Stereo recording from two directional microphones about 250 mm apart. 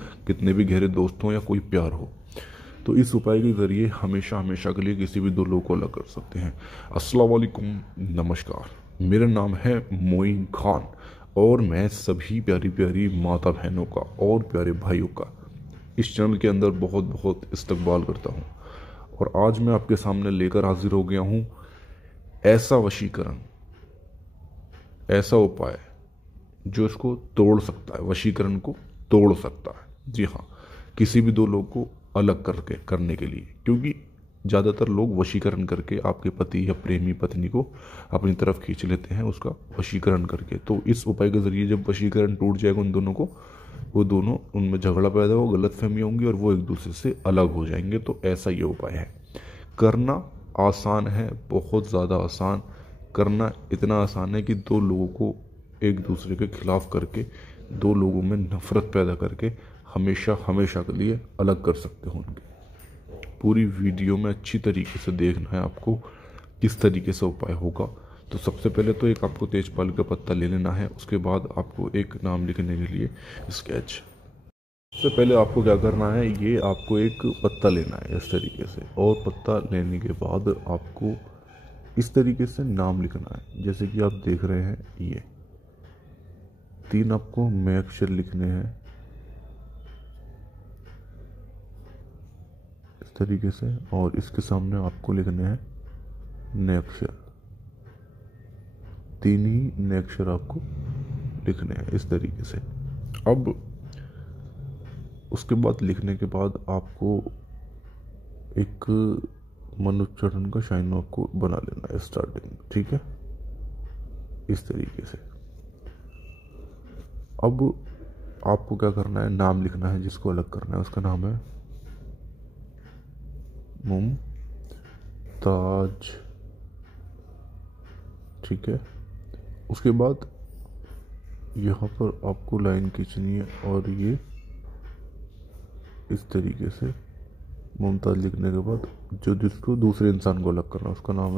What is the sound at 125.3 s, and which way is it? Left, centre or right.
Speech, centre.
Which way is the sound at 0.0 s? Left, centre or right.
Centre.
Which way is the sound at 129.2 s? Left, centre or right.
Centre.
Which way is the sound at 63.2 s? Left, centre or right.
Centre.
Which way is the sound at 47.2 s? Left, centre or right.
Centre.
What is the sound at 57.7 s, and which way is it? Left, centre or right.
Speech, centre.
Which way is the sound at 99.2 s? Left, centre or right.
Centre.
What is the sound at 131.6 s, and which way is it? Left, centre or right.
Speech, centre.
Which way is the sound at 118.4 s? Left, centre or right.
Centre.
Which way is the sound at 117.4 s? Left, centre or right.
Centre.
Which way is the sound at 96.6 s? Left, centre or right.
Centre.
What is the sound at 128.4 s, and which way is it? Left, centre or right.
Speech, centre.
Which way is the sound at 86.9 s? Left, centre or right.
Centre.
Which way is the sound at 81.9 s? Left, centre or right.
Centre.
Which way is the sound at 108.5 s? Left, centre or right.
Centre.